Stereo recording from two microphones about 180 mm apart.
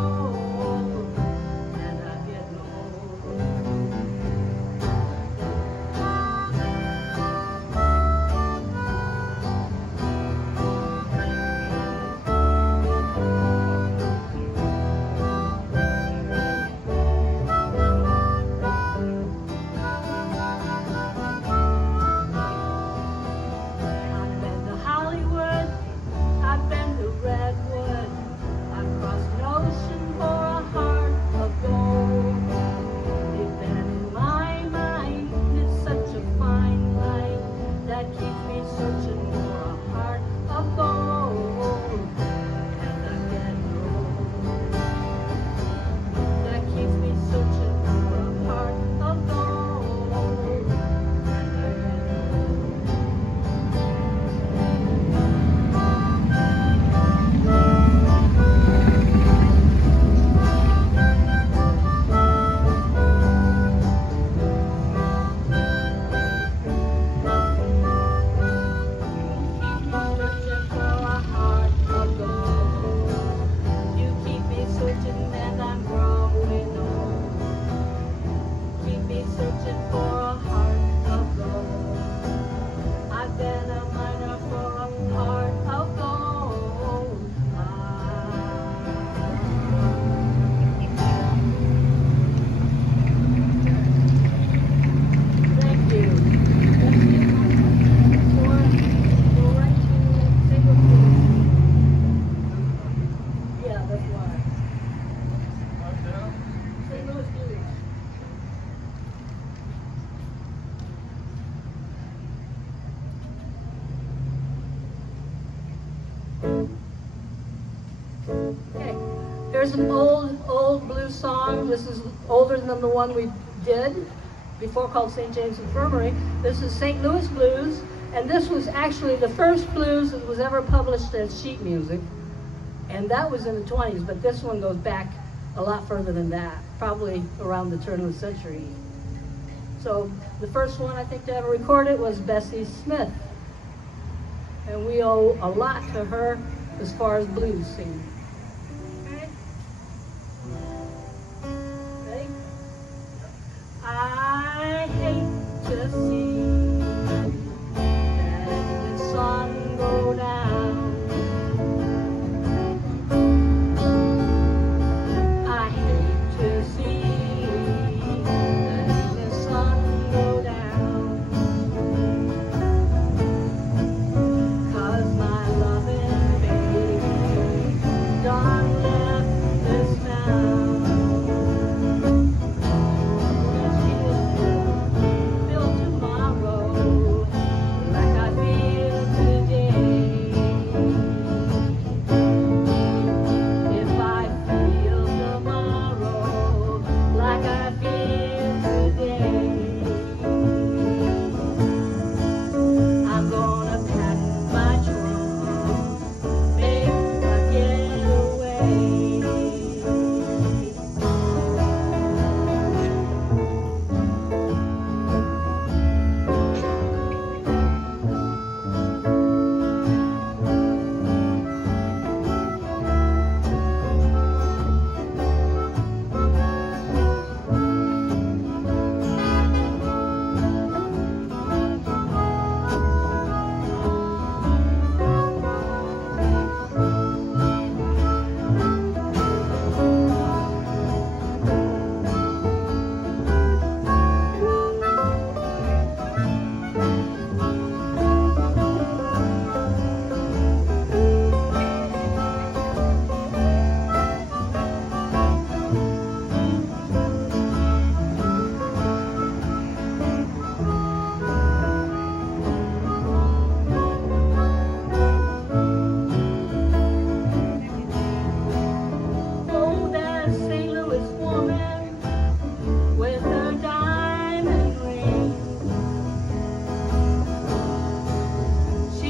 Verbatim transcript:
Here's an old, old blues song. This is older than the one we did before, called Saint James Infirmary. This is Saint Louis Blues, and this was actually the first blues that was ever published as sheet music, and that was in the twenties, but this one goes back a lot further than that, probably around the turn of the century. So the first one I think to ever record it was Bessie Smith, and we owe a lot to her as far as blues singing. I hate to see that the sun go down. I hate to see that the sun go down. 'Cause my loving baby done left this town.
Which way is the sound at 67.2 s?
Centre (ahead or behind).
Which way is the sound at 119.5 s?
15° right (ahead or behind).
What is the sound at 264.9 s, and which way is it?
Music, centre (ahead or behind).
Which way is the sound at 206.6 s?
5° right (ahead or behind).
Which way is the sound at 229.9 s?
Centre (ahead or behind).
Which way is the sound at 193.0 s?
15° right (ahead or behind).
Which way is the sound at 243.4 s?
Centre (ahead or behind).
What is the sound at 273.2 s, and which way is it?
Music, centre (ahead or behind).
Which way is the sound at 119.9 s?
15° right (ahead or behind).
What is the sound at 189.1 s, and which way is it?
Music, centre (ahead or behind).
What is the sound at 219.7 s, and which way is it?
Guitar, centre (ahead or behind).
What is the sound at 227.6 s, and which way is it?
Music, centre (ahead or behind).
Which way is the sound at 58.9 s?
60° left (ahead or behind).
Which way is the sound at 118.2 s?
5° right (ahead or behind).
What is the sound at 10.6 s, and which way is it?
Music, centre (ahead or behind).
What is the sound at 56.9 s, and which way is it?
Music, centre (ahead or behind).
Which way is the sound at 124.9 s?
15° right (ahead or behind).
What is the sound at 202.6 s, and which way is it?
Music, 20° right (ahead or behind).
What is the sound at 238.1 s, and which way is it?
Music, centre (ahead or behind).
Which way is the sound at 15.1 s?
Centre (ahead or behind).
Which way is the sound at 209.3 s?
5° right (ahead or behind).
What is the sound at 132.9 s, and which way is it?
A man's voice, 15° right (ahead or behind).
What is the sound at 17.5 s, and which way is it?
Music, centre (ahead or behind).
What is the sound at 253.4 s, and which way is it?
Music, centre (ahead or behind).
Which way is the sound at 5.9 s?
Centre (ahead or behind).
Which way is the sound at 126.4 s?
15° right (ahead or behind).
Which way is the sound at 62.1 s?
Centre (ahead or behind).